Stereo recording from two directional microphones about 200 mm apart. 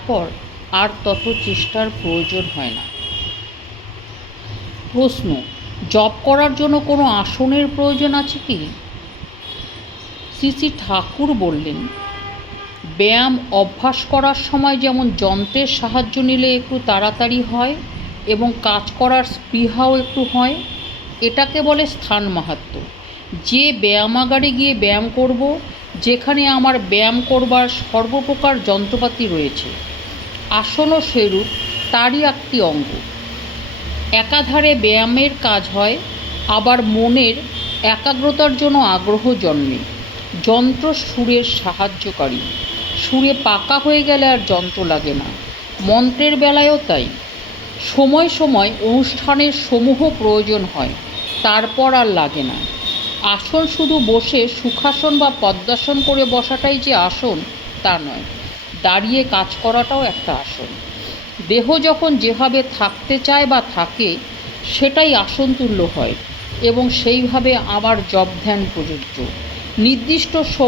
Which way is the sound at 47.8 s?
20° left (ahead or behind).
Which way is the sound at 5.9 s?
20° left (ahead or behind).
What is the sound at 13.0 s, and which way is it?
A woman's voice, 25° left (ahead or behind).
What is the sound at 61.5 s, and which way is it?
Speech, 20° left (ahead or behind).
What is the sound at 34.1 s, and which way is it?
Speech, 25° left (ahead or behind).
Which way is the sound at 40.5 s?
25° left (ahead or behind).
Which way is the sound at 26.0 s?
20° left (ahead or behind).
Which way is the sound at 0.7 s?
20° left (ahead or behind).